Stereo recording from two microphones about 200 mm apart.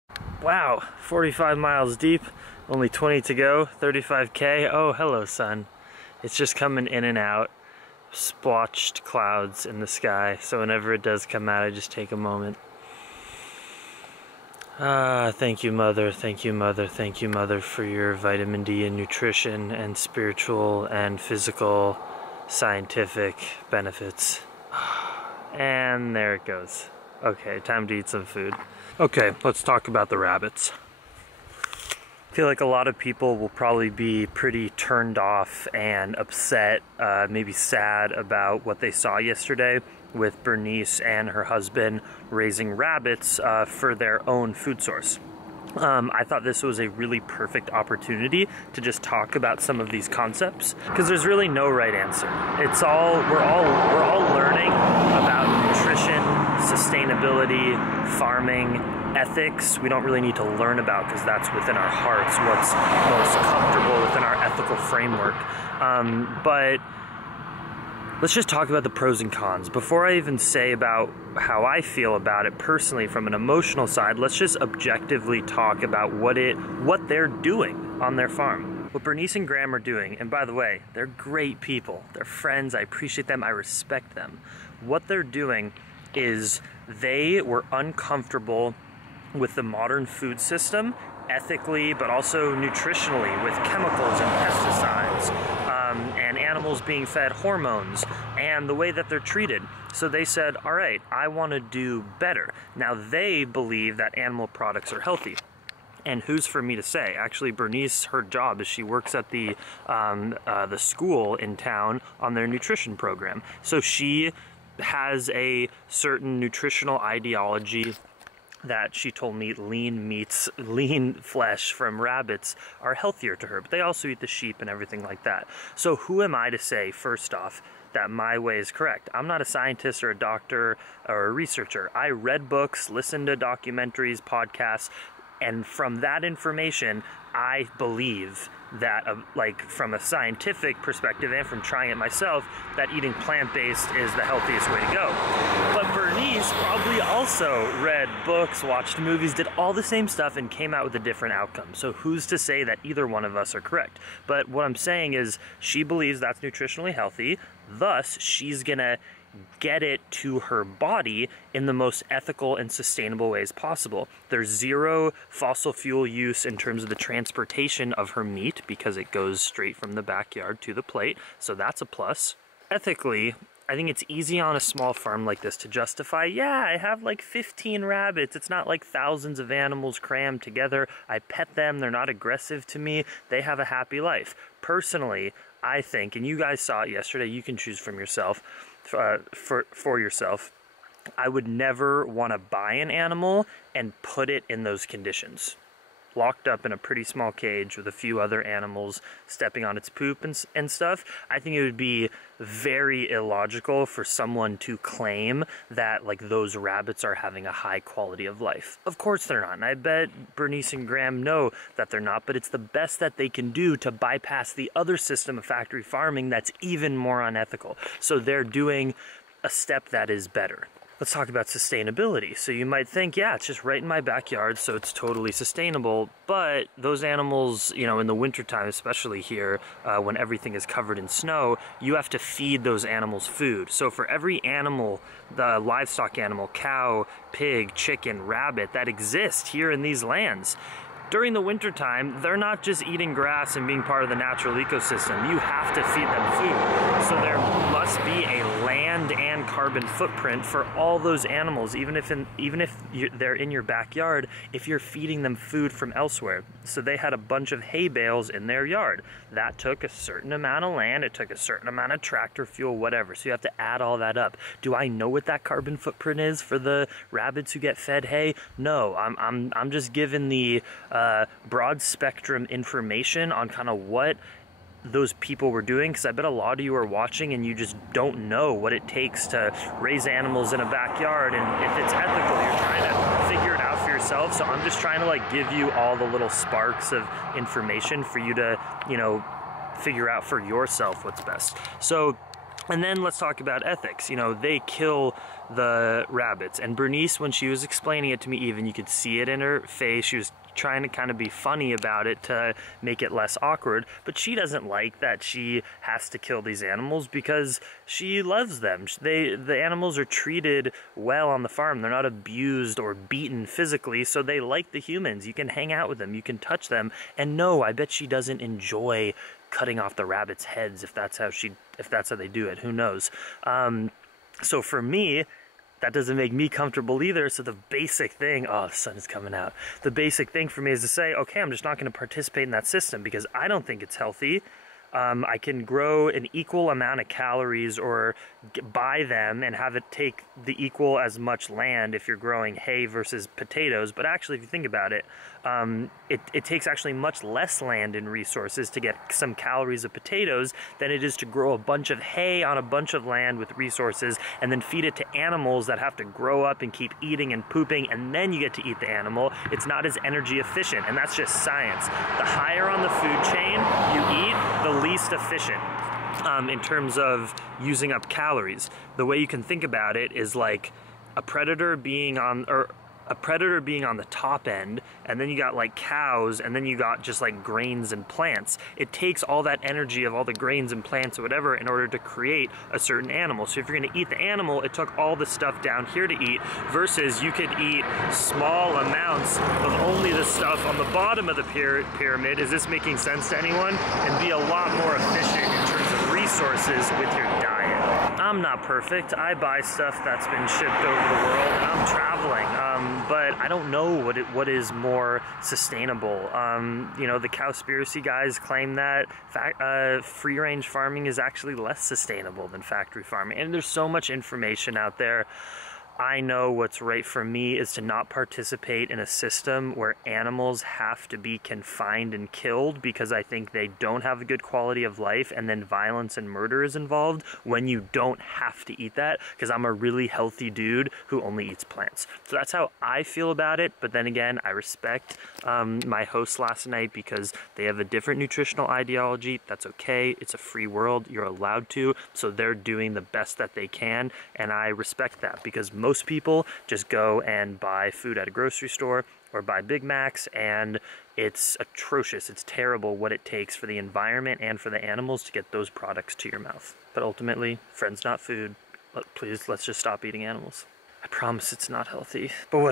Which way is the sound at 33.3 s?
35° right (ahead or behind).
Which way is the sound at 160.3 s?
20° right (ahead or behind).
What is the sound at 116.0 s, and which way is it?
Speech, 10° right (ahead or behind).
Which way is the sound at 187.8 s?
15° right (ahead or behind).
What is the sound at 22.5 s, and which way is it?
Speech, 5° right (ahead or behind).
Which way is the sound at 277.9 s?
5° right (ahead or behind).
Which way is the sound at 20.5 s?
30° right (ahead or behind).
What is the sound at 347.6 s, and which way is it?
Speech, 10° right (ahead or behind).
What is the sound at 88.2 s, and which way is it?
Speech, 15° right (ahead or behind).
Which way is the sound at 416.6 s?
5° right (ahead or behind).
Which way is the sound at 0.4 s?
10° right (ahead or behind).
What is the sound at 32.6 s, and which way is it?
Speech, 10° right (ahead or behind).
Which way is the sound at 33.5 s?
10° right (ahead or behind).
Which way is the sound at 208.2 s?
10° right (ahead or behind).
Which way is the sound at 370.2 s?
5° right (ahead or behind).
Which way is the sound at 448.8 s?
15° right (ahead or behind).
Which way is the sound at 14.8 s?
5° right (ahead or behind).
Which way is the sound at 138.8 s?
10° right (ahead or behind).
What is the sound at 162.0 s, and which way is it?
Speech, 5° right (ahead or behind).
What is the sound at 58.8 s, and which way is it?
Vehicle, 25° right (ahead or behind).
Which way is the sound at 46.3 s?
5° right (ahead or behind).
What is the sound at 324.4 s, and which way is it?
Speech, 5° right (ahead or behind).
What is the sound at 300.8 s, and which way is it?
Speech, 10° right (ahead or behind).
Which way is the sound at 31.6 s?
5° right (ahead or behind).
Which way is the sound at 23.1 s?
5° right (ahead or behind).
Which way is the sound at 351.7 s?
5° right (ahead or behind).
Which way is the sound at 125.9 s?
20° right (ahead or behind).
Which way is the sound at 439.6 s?
5° right (ahead or behind).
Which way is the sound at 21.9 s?
20° right (ahead or behind).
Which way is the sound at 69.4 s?
10° right (ahead or behind).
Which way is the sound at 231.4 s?
5° right (ahead or behind).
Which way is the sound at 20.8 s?
10° right (ahead or behind).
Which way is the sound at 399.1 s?
10° right (ahead or behind).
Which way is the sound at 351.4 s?
15° right (ahead or behind).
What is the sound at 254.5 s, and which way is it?
Speech, 5° right (ahead or behind).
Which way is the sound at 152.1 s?
5° right (ahead or behind).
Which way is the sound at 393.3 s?
5° right (ahead or behind).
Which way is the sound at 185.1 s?
10° right (ahead or behind).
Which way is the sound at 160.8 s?
5° right (ahead or behind).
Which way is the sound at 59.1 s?
10° right (ahead or behind).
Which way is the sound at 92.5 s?
5° right (ahead or behind).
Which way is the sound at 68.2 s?
5° right (ahead or behind).